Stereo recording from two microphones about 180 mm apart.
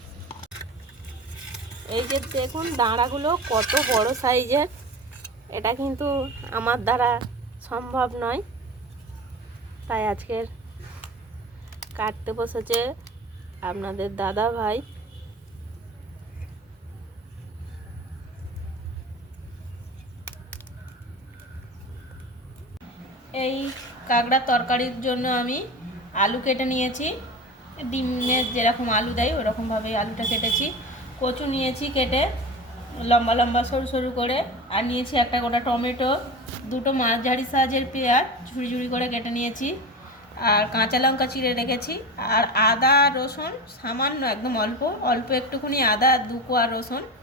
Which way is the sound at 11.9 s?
10° right (ahead or behind).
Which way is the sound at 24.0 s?
50° left (ahead or behind).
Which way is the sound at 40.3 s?
60° left (ahead or behind).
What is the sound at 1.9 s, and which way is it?
Speech, 25° right (ahead or behind).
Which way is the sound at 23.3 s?
35° left (ahead or behind).